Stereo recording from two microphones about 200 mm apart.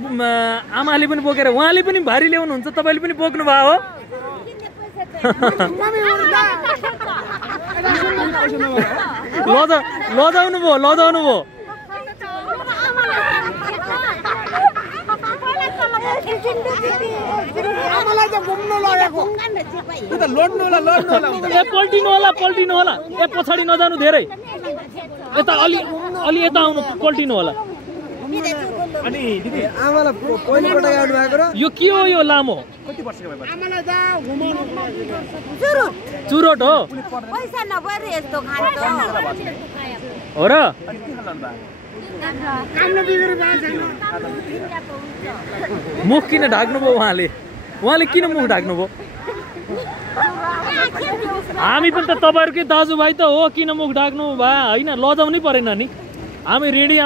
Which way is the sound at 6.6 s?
25° left (ahead or behind).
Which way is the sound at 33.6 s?
45° right (ahead or behind).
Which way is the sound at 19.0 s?
55° left (ahead or behind).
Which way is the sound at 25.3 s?
20° right (ahead or behind).